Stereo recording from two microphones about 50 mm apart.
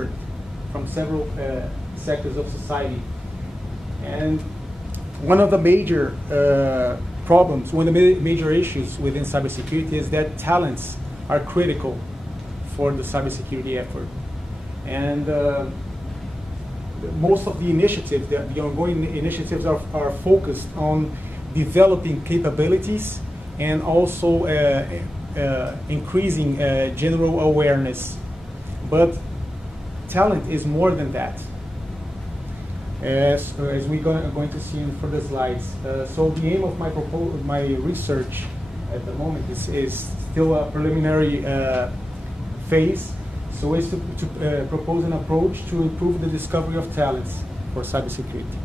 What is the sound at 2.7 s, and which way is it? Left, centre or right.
A man's voice, right.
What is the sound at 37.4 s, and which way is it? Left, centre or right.
A man's voice, right.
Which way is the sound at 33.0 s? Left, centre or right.
Right.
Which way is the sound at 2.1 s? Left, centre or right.
Right.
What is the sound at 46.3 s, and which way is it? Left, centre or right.
Speech, right.